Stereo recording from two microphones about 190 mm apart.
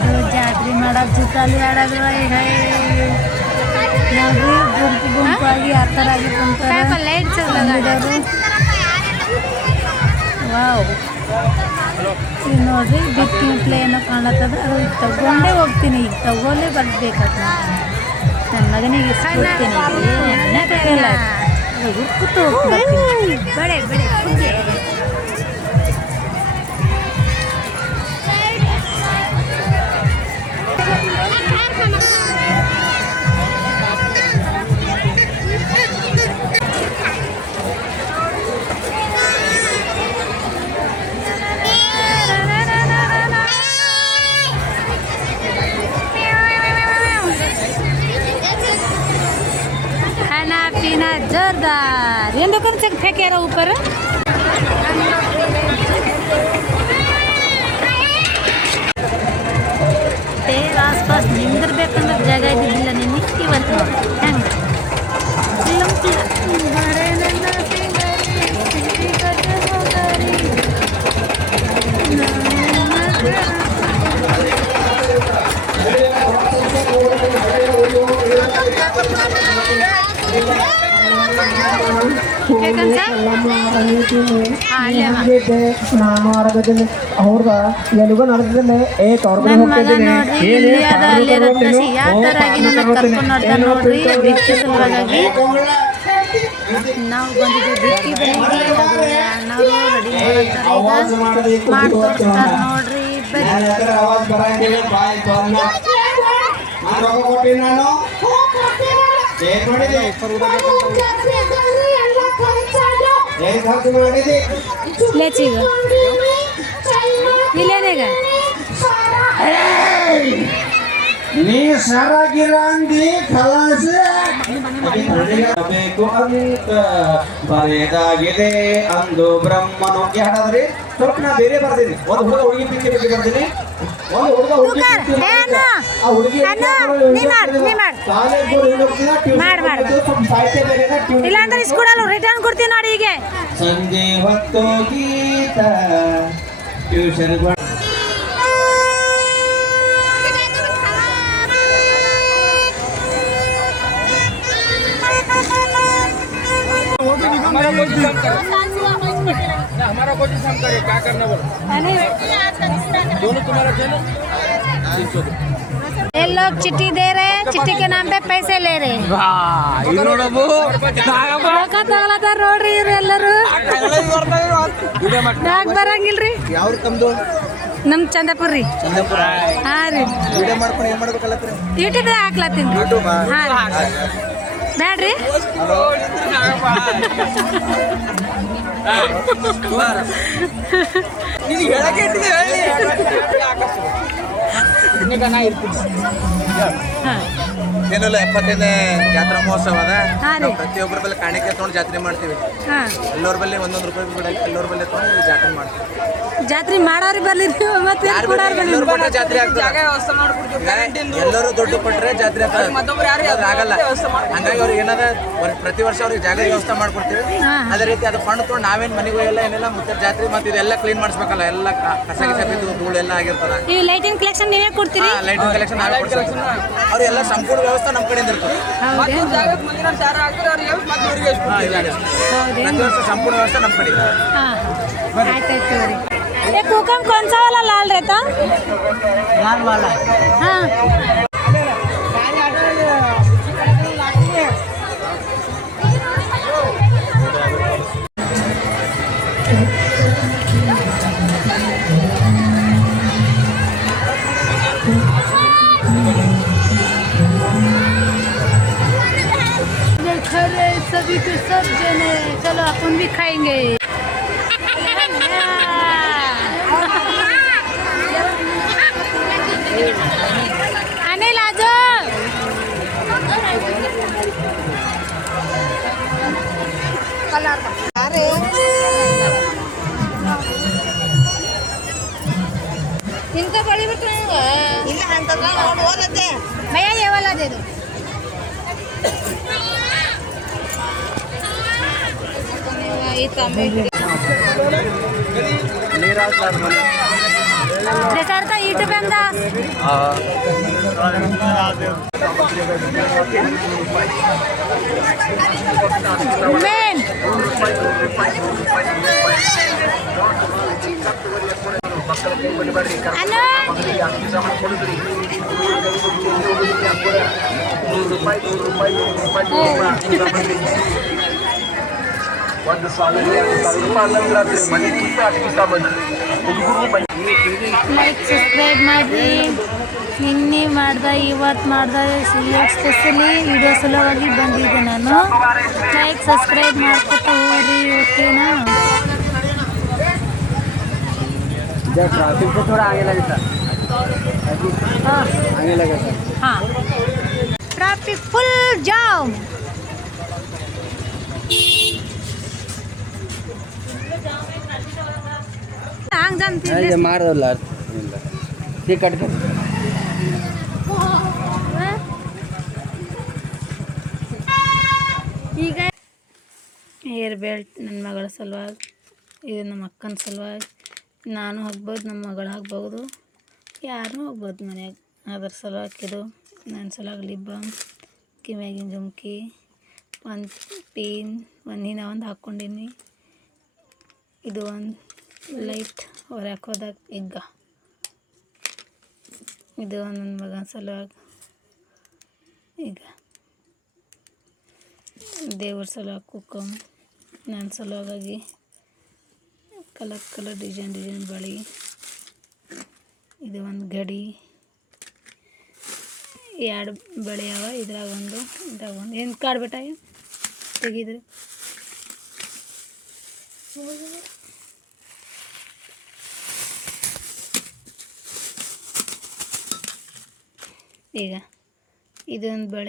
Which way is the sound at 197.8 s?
Centre (ahead or behind).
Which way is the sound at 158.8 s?
35° left (ahead or behind).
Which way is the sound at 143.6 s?
60° right (ahead or behind).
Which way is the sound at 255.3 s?
40° right (ahead or behind).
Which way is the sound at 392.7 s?
10° right (ahead or behind).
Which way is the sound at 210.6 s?
10° right (ahead or behind).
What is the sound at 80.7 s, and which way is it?
Run, 30° right (ahead or behind).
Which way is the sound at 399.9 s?
15° right (ahead or behind).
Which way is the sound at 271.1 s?
5° right (ahead or behind).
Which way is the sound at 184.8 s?
10° right (ahead or behind).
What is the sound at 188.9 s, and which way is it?
Speech, centre (ahead or behind).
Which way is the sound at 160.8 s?
40° left (ahead or behind).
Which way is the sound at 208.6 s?
10° right (ahead or behind).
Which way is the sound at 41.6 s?
30° left (ahead or behind).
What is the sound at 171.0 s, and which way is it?
Speech, 15° right (ahead or behind).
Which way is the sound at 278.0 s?
20° left (ahead or behind).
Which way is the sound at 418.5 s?
15° right (ahead or behind).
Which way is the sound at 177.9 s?
25° right (ahead or behind).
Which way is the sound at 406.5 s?
15° right (ahead or behind).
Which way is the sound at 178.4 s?
10° right (ahead or behind).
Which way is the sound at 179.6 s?
10° right (ahead or behind).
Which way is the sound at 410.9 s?
15° right (ahead or behind).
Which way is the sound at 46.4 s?
5° right (ahead or behind).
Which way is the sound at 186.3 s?
10° right (ahead or behind).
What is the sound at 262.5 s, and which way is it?
Speech, 10° right (ahead or behind).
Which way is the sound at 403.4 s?
15° right (ahead or behind).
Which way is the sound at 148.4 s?
5° right (ahead or behind).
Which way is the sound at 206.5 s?
20° right (ahead or behind).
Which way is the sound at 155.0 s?
10° left (ahead or behind).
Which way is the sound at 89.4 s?
10° left (ahead or behind).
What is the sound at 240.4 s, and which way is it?
Speech, 5° right (ahead or behind).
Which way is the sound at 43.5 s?
15° left (ahead or behind).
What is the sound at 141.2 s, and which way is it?
A woman's voice, 10° right (ahead or behind).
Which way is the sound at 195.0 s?
25° left (ahead or behind).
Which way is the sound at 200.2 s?
15° right (ahead or behind).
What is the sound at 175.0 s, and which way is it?
Speech, 15° right (ahead or behind).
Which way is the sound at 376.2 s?
15° right (ahead or behind).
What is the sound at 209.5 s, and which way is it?
Speech, 10° left (ahead or behind).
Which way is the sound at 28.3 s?
35° right (ahead or behind).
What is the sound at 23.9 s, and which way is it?
Speech, 45° right (ahead or behind).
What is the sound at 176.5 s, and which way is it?
Speech, 40° left (ahead or behind).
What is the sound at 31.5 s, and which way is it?
Music, 35° right (ahead or behind).